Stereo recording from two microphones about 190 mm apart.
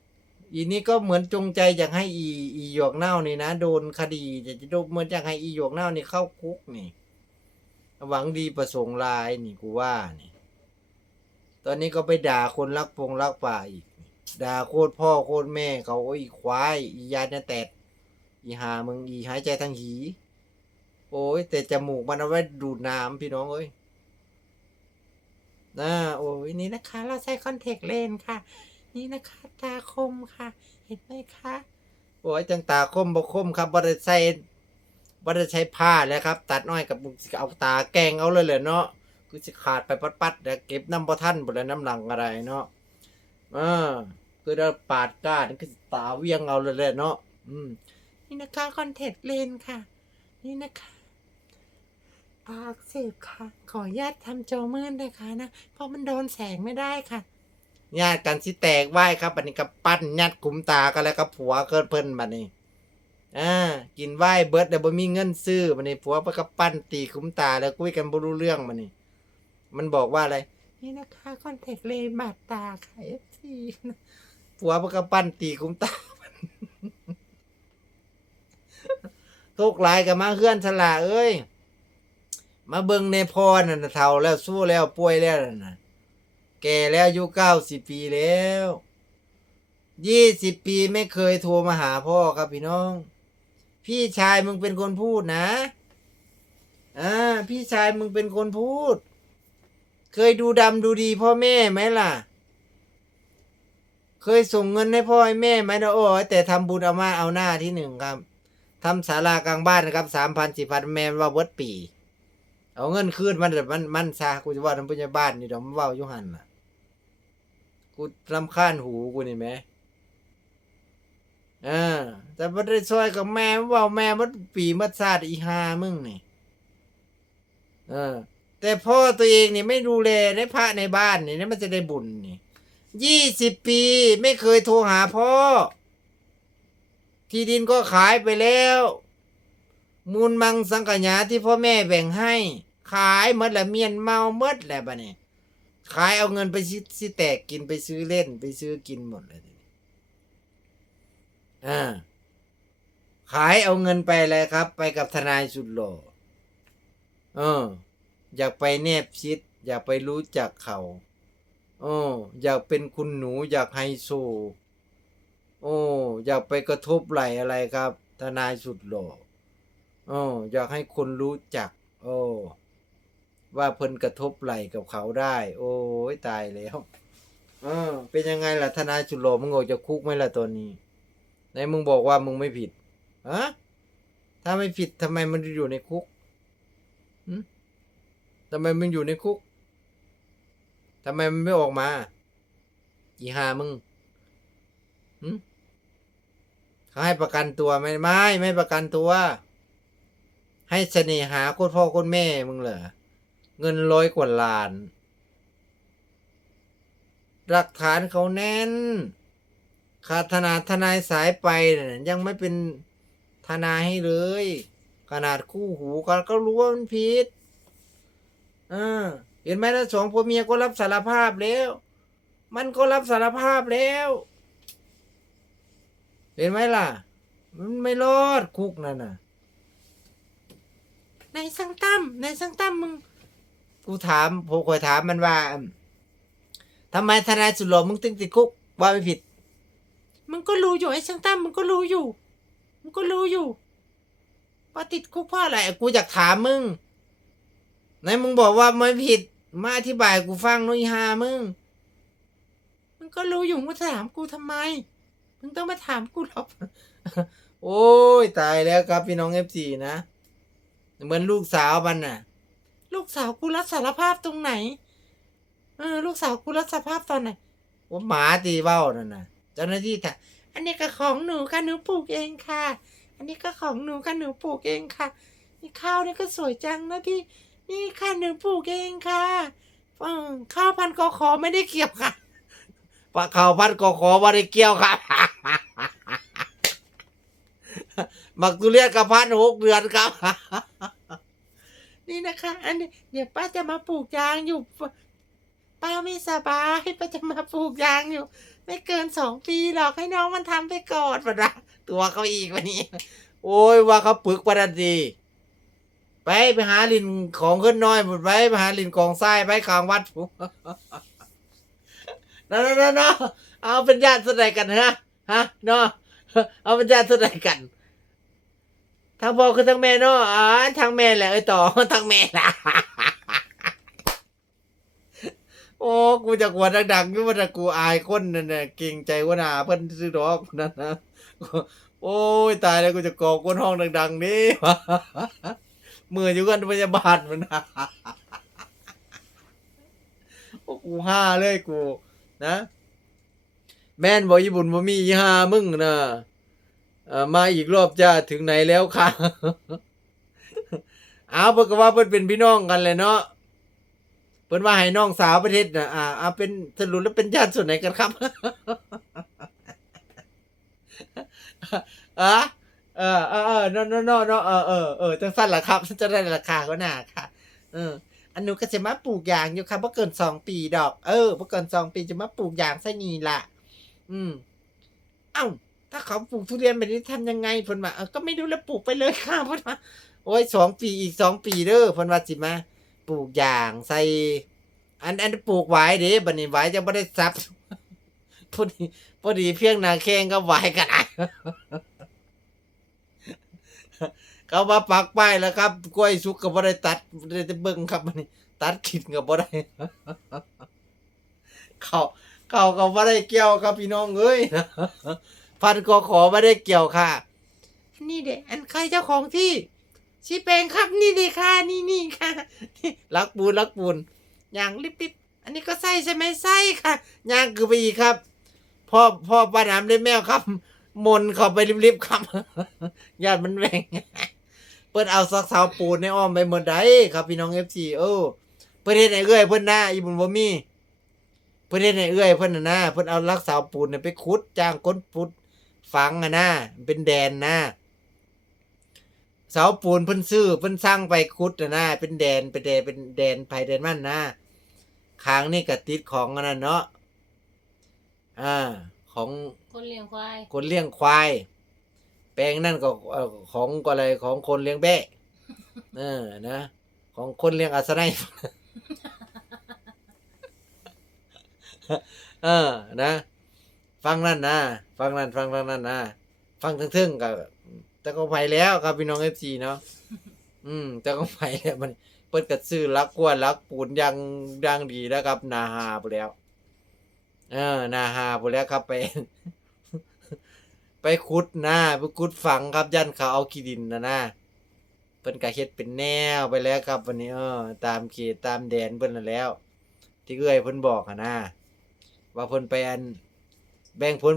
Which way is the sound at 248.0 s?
Centre (ahead or behind).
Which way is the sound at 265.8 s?
Centre (ahead or behind).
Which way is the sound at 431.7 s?
Centre (ahead or behind).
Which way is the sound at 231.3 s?
Centre (ahead or behind).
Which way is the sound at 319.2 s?
5° left (ahead or behind).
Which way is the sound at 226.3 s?
Centre (ahead or behind).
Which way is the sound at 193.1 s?
Centre (ahead or behind).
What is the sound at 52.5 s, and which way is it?
A woman's voice, 5° right (ahead or behind).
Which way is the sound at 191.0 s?
Centre (ahead or behind).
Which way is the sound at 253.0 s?
Centre (ahead or behind).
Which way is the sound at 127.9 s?
Centre (ahead or behind).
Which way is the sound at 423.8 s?
5° left (ahead or behind).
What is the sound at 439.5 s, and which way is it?
Speech, centre (ahead or behind).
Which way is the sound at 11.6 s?
5° right (ahead or behind).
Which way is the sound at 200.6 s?
Centre (ahead or behind).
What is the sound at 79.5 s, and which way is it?
Speech, 5° right (ahead or behind).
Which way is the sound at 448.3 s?
Centre (ahead or behind).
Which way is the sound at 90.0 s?
Centre (ahead or behind).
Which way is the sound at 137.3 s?
Centre (ahead or behind).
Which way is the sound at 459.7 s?
50° right (ahead or behind).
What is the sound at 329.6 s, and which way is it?
Speech, centre (ahead or behind).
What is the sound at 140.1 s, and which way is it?
Speech, centre (ahead or behind).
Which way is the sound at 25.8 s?
Centre (ahead or behind).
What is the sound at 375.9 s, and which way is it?
Speech, centre (ahead or behind).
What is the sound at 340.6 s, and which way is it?
Speech, centre (ahead or behind).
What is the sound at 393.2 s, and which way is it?
Speech, centre (ahead or behind).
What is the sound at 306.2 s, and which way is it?
Speech, 5° right (ahead or behind).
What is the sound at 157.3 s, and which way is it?
Speech, centre (ahead or behind).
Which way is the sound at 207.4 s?
Centre (ahead or behind).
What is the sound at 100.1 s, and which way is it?
Speech, 5° right (ahead or behind).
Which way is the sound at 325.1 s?
Centre (ahead or behind).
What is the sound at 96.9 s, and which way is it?
Speech, 5° right (ahead or behind).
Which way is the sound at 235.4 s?
5° left (ahead or behind).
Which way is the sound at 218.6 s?
5° right (ahead or behind).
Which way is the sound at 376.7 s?
Centre (ahead or behind).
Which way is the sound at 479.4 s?
5° left (ahead or behind).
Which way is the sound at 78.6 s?
Centre (ahead or behind).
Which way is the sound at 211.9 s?
Centre (ahead or behind).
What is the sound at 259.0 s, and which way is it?
A man's voice, centre (ahead or behind).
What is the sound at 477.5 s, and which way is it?
Speech, centre (ahead or behind).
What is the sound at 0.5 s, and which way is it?
Speech, centre (ahead or behind).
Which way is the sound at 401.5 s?
Centre (ahead or behind).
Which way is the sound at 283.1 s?
5° left (ahead or behind).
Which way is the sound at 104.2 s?
Centre (ahead or behind).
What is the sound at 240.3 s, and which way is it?
A man's voice, centre (ahead or behind).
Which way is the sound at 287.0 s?
10° right (ahead or behind).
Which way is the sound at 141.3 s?
Centre (ahead or behind).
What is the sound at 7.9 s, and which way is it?
Speech, 5° right (ahead or behind).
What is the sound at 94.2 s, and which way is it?
Speech, centre (ahead or behind).